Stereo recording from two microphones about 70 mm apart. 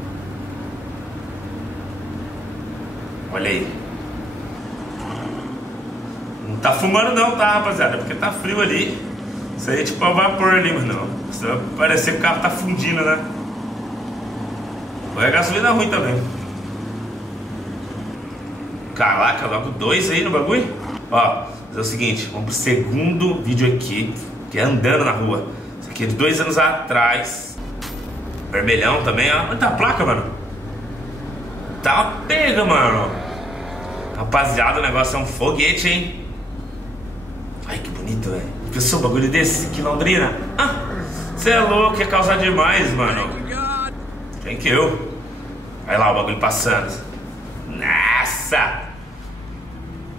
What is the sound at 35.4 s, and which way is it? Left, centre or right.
A man's voice, centre.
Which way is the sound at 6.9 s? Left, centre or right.
Centre.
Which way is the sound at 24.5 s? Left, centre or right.
Centre.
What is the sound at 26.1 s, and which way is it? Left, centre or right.
A man's voice, centre.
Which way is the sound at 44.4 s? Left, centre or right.
Centre.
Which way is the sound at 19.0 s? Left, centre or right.
Centre.